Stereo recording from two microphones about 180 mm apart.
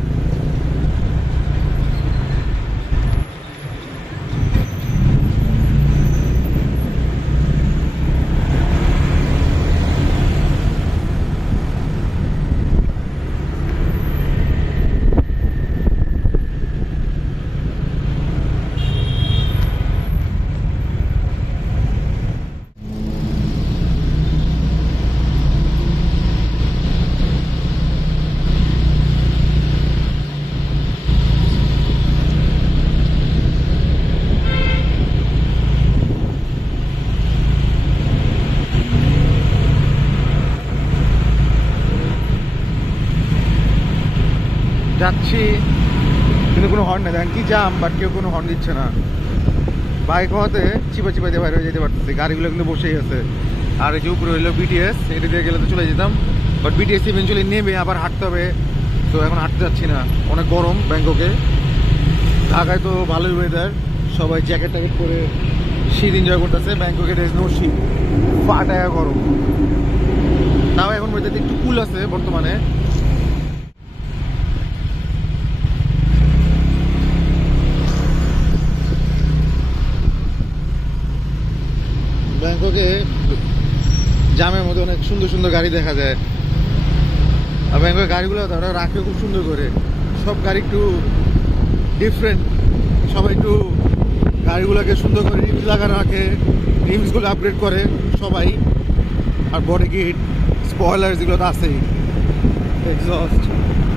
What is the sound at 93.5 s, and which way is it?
Vehicle, centre (ahead or behind).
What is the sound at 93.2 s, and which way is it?
Speech, 15° right (ahead or behind).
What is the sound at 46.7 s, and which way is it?
Speech, centre (ahead or behind).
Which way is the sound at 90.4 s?
Centre (ahead or behind).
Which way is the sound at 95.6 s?
Centre (ahead or behind).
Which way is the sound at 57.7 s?
Centre (ahead or behind).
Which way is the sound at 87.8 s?
15° right (ahead or behind).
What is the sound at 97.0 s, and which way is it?
A man's voice, centre (ahead or behind).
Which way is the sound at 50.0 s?
Centre (ahead or behind).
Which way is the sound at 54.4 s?
15° right (ahead or behind).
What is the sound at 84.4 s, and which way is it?
Speech, 20° right (ahead or behind).